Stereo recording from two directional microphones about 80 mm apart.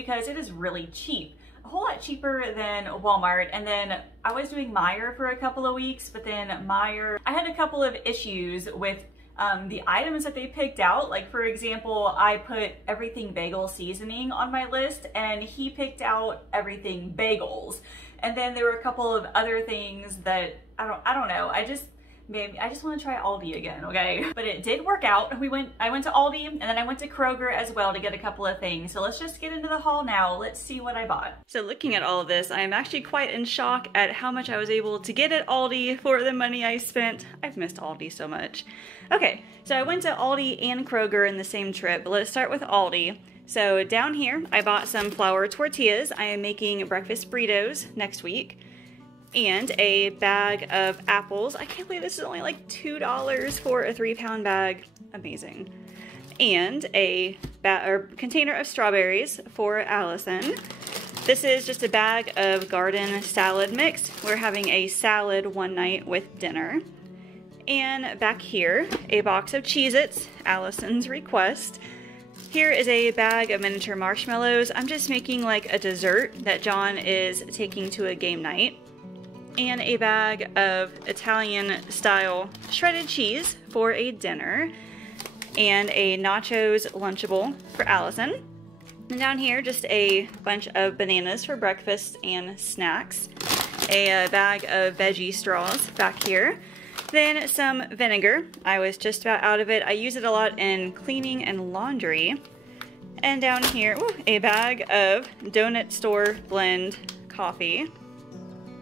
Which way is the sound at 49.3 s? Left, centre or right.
Centre.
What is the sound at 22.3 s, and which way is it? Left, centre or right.
Speech, left.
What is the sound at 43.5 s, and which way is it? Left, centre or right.
A woman's voice, left.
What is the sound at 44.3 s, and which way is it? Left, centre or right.
A woman's voice, centre.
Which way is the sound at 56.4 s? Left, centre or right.
Centre.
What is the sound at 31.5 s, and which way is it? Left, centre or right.
Speech, centre.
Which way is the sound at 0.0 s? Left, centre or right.
Left.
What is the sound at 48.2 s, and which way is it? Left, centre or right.
Speech, left.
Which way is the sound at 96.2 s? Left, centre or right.
Left.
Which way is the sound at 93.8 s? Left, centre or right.
Centre.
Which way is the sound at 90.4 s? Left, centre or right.
Left.